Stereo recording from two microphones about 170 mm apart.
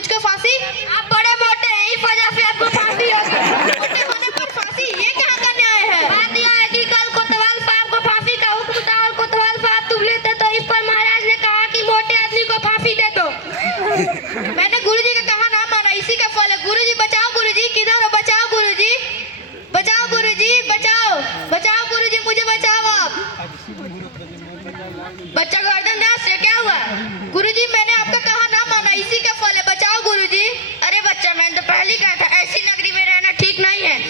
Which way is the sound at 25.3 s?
40° left (ahead or behind).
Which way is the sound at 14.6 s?
40° left (ahead or behind).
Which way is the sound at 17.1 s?
40° left (ahead or behind).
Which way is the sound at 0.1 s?
40° left (ahead or behind).